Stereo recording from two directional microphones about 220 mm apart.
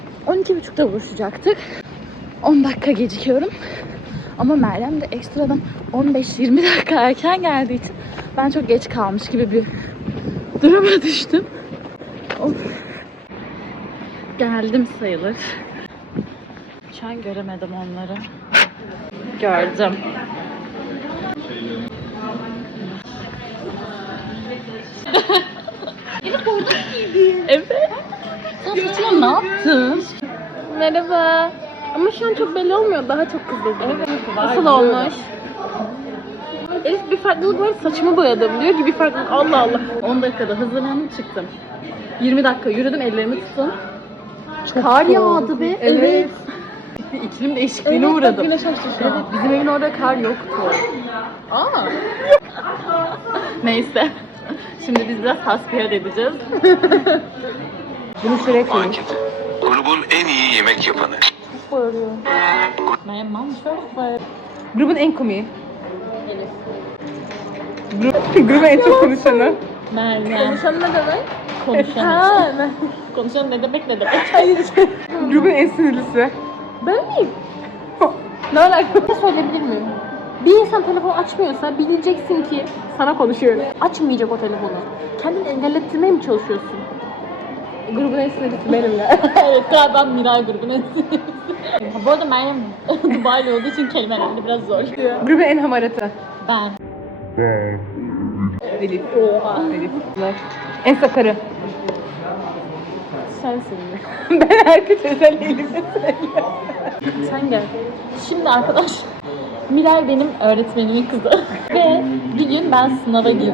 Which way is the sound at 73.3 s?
25° right (ahead or behind).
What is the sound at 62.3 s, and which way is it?
Speech, 25° right (ahead or behind).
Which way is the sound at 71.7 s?
5° left (ahead or behind).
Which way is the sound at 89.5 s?
25° right (ahead or behind).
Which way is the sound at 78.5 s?
10° left (ahead or behind).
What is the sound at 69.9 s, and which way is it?
A woman's voice, 25° right (ahead or behind).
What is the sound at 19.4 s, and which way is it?
A woman's voice, 5° left (ahead or behind).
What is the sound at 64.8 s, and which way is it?
Speech, 5° right (ahead or behind).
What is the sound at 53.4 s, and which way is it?
A woman's voice, 10° left (ahead or behind).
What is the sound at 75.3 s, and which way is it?
A woman's voice, 5° right (ahead or behind).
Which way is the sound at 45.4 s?
10° left (ahead or behind).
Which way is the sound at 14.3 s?
10° left (ahead or behind).